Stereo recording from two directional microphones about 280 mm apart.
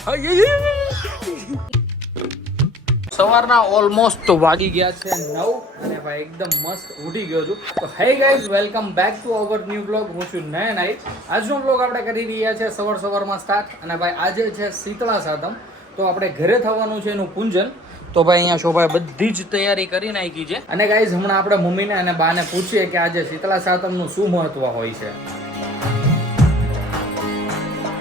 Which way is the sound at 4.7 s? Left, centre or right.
Right.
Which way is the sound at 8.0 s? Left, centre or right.
Centre.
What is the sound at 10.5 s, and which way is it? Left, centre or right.
Speech, centre.